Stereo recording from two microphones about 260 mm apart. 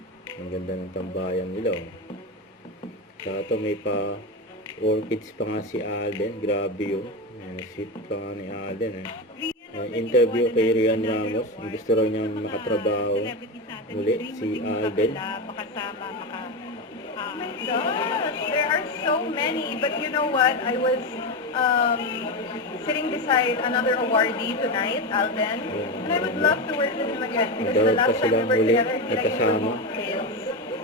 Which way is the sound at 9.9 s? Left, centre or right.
Left.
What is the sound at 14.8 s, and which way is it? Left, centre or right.
Speech, centre.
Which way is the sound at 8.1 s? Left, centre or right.
Left.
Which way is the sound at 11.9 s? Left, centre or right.
Left.